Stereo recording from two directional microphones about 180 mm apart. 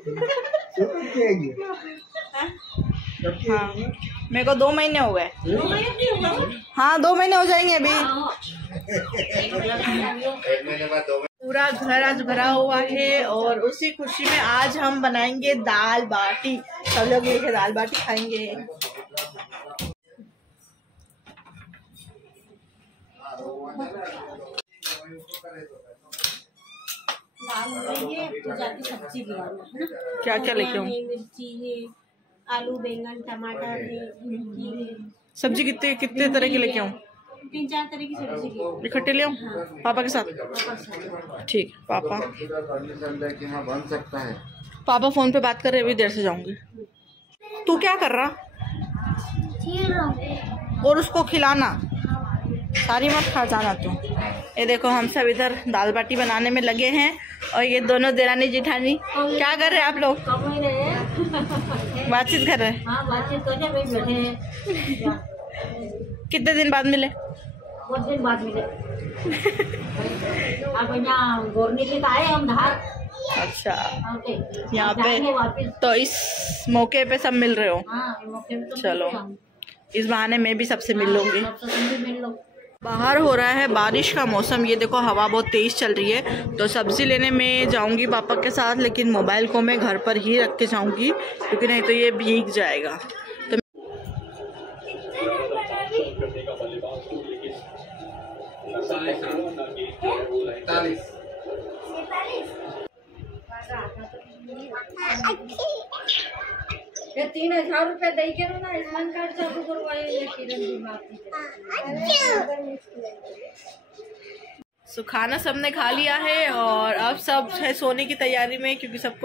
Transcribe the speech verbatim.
हाँ मेरे को दो महीने हो गए। हाँ दो महीने हो जाएंगे अभी। पूरा घर आज भरा हुआ है और उसी खुशी में आज हम बनाएंगे दाल बाटी। सब लोग मिलकर दाल बाटी खाएंगे। सब्जी क्या क्या लेके आऊं? मिर्ची है, आलू बैंगन टमाटर है, मिर्ची है। सब्जी कितने कितने तरह की लेके आऊं? तीन चार तरह की सब्जी इकट्ठे ले आऊं। हाँ। पापा के साथ? ठीक। पापा बन सकता है। पापा फोन पे बात कर रहे, अभी देर से जाऊंगी। तू क्या कर रहा? और उसको खिलाना, सारी मत खा जाना तू। ये देखो हम सब इधर दाल बाटी बनाने में लगे हैं और ये दोनों देरानी जिठानी क्या कर रहे हैं? आप लोग बातचीत कर रहे हैं? हाँ, बातचीत करके बैठे हैं। कितने दिन बाद मिले? बहुत दिन बाद मिले। अब यहाँ गोरनी से आए हम धार। अच्छा, यहाँ पे तो इस मौके पे सब मिल रहे हो? हाँ, चलो इस बहाने मैं भी सबसे मिल लूंगी। बाहर हो रहा है बारिश का मौसम। ये देखो हवा बहुत तेज चल रही है। तो सब्जी लेने में जाऊंगी पापा के साथ, लेकिन मोबाइल को मैं घर पर ही रख के जाऊंगी क्योंकि नहीं तो ये भीग जाएगा। तो ये तीन हजार रुपए दे के ना आयुष्मान कार्ड चालू करवाए। सुखाना सबने खा लिया है और अब सब है सोने की तैयारी में क्योंकि सबको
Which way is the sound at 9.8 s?
Centre (ahead or behind).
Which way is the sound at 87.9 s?
15° right (ahead or behind).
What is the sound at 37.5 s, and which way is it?
A woman's voice, 5° right (ahead or behind).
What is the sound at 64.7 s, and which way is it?
A woman's voice, 10° right (ahead or behind).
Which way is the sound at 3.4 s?
5° right (ahead or behind).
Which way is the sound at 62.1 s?
10° right (ahead or behind).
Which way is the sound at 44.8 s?
25° right (ahead or behind).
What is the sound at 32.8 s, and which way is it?
A woman's voice, 10° left (ahead or behind).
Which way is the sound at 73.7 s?
10° right (ahead or behind).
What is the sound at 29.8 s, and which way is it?
A woman's voice, 10° right (ahead or behind).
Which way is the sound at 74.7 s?
35° right (ahead or behind).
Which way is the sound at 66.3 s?
10° right (ahead or behind).